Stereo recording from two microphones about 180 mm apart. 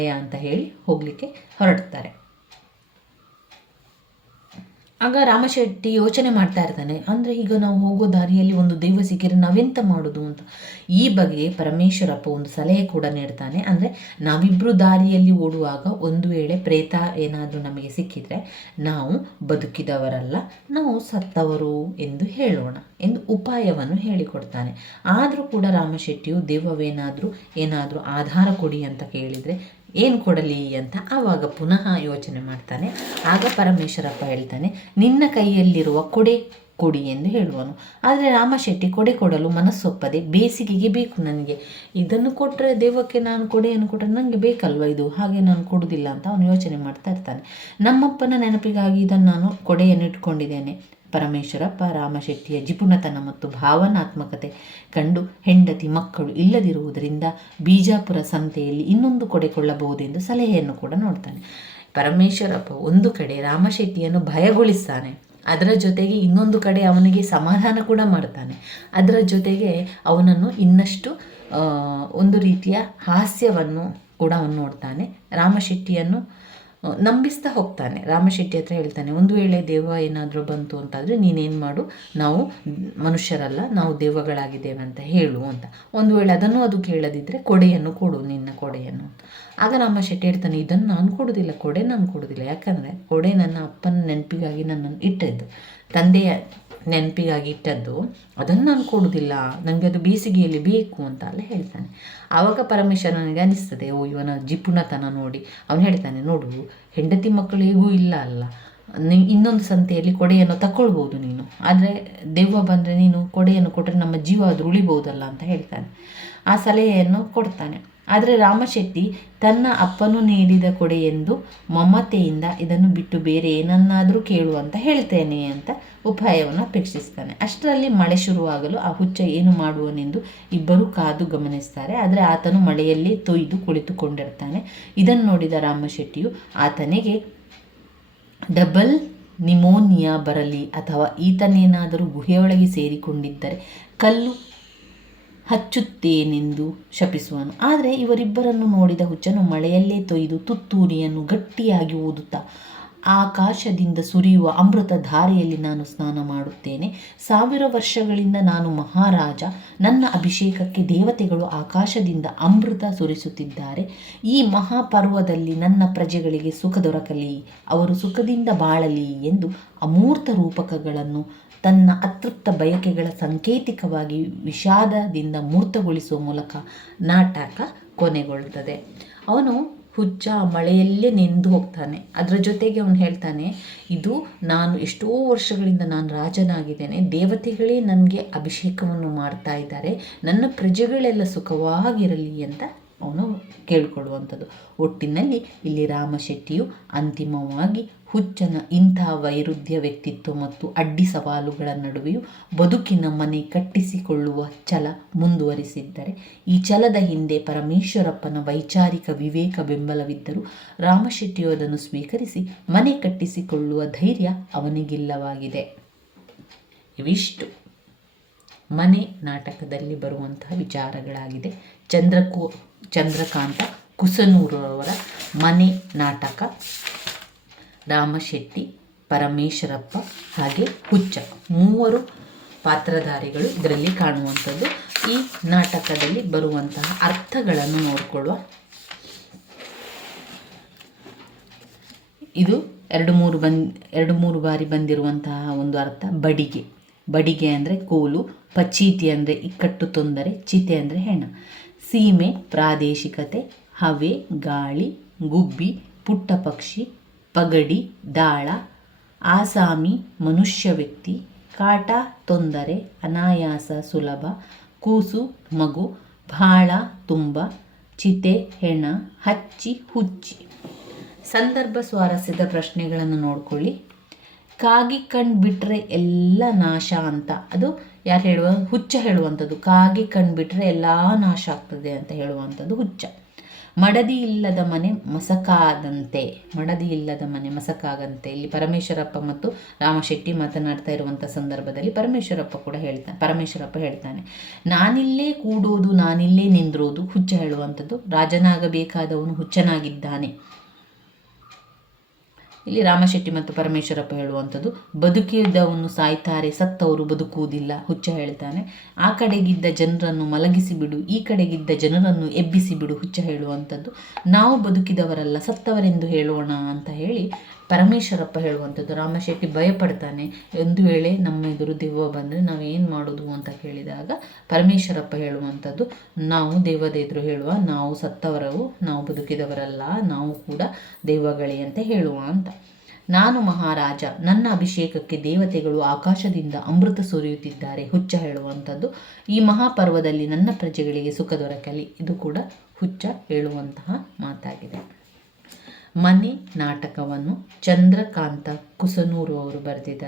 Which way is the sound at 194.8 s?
55° right (ahead or behind).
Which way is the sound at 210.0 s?
50° right (ahead or behind).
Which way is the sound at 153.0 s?
40° right (ahead or behind).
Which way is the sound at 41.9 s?
75° right (ahead or behind).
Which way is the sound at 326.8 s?
55° right (ahead or behind).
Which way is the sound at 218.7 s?
65° right (ahead or behind).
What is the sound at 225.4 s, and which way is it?
Speech, 60° right (ahead or behind).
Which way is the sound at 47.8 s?
45° right (ahead or behind).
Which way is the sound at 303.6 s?
50° right (ahead or behind).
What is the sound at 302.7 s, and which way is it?
A woman's voice, 50° right (ahead or behind).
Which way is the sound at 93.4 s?
65° right (ahead or behind).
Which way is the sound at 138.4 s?
45° right (ahead or behind).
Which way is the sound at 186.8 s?
65° right (ahead or behind).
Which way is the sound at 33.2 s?
60° right (ahead or behind).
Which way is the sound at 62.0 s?
70° right (ahead or behind).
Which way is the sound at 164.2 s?
45° right (ahead or behind).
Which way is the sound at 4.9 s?
55° right (ahead or behind).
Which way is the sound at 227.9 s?
60° right (ahead or behind).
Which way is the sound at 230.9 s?
60° right (ahead or behind).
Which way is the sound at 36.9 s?
45° right (ahead or behind).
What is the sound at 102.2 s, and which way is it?
A woman's voice, 65° right (ahead or behind).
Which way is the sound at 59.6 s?
40° right (ahead or behind).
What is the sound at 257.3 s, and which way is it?
Speech, 40° right (ahead or behind).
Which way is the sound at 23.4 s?
60° right (ahead or behind).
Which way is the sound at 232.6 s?
75° right (ahead or behind).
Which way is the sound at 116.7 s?
50° right (ahead or behind).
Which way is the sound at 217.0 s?
70° right (ahead or behind).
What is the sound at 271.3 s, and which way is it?
Speech, 65° right (ahead or behind).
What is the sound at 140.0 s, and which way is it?
A woman's voice, 45° right (ahead or behind).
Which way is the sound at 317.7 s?
60° right (ahead or behind).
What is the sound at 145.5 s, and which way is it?
A woman's voice, 40° right (ahead or behind).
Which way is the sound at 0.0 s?
50° right (ahead or behind).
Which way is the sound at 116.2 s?
45° right (ahead or behind).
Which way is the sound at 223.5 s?
55° right (ahead or behind).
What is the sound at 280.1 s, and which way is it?
A woman's voice, 55° right (ahead or behind).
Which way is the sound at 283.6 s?
45° right (ahead or behind).